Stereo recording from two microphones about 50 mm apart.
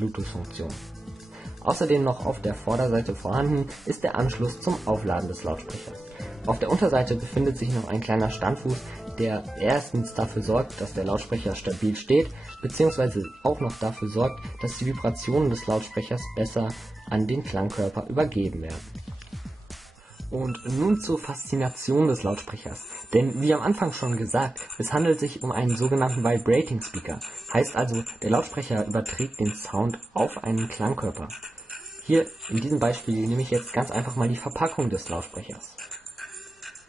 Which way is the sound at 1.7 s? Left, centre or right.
Right.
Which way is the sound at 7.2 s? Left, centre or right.
Centre.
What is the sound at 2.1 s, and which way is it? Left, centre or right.
Speech, centre.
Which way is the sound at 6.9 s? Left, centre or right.
Centre.